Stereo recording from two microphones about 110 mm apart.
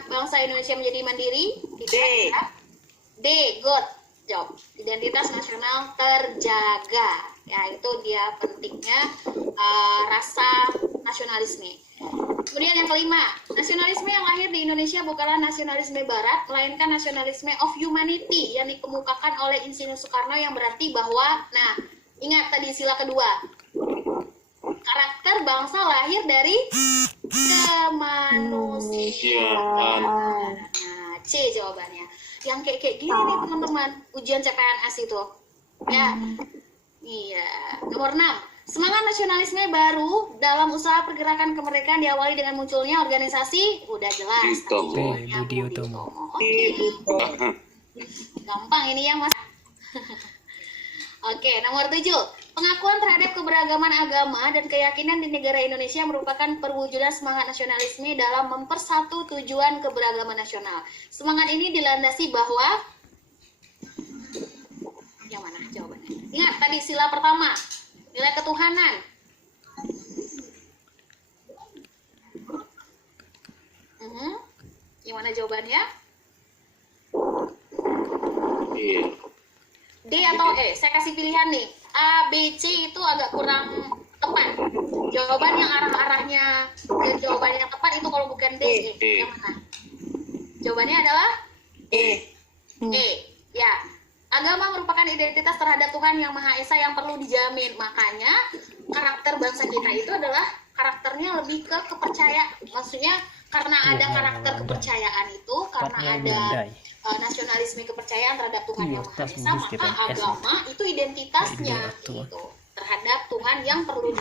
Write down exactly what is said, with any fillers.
bangsa Indonesia menjadi mandiri? Tidak. D. Ya. D. Good. Jawab. Identitas nasional terjaga. Ya, itu dia pentingnya uh, rasa nasionalisme. Kemudian yang kelima, nasionalisme yang lahir di Indonesia bukanlah nasionalisme barat, melainkan nasionalisme of humanity yang dikemukakan oleh Insinyur Soekarno, yang berarti bahwa, nah, ingat tadi sila kedua, karakter bangsa lahir dari kemanusiaan. Nah, C jawabannya. Yang kayak kayak gini nih teman-teman, ujian C P N S itu. Ya. Iya. Nomor enam. Semangat nasionalisme baru dalam usaha pergerakan kemerdekaan diawali dengan munculnya organisasi, udah jelas. Budi Utomo. Oke. Gampang ini yang Mas. Oke, nomor tujuh. Pengakuan terhadap keberagaman agama dan keyakinan di negara Indonesia merupakan perwujudan semangat nasionalisme dalam mempersatu tujuan keberagaman nasional. Semangat ini dilandasi bahwa, yang mana jawabannya? Ingat tadi sila pertama, nilai ketuhanan. Uh-huh. Yang mana jawabannya? Iya. D atau E? Saya kasih pilihan nih. A, B, C itu agak kurang tepat. Jawaban yang arah-arahnya ke jawaban yang tepat itu kalau bukan D, E. E. Yang mana? Jawabannya adalah E. E. Ya. Agama merupakan identitas terhadap Tuhan Yang Maha Esa yang perlu dijamin. Makanya karakter bangsa kita itu adalah karakternya lebih ke kepercayaan. Maksudnya karena ada karakter kepercayaan itu, karena ada uh, nasionalisme kepercayaan terhadap Tuhan Yang Maha Esa, maka agama itu identitasnya gitu, terhadap Tuhan yang perlu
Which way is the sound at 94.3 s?
40° right (ahead or behind).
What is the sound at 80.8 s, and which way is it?
A woman's voice, 35° right (ahead or behind).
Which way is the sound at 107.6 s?
35° right (ahead or behind).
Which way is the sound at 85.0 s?
40° right (ahead or behind).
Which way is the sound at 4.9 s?
35° right (ahead or behind).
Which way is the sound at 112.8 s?
40° right (ahead or behind).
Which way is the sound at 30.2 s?
35° right (ahead or behind).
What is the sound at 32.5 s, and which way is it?
A woman's voice, 35° right (ahead or behind).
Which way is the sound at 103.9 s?
40° left (ahead or behind).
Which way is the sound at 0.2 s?
35° right (ahead or behind).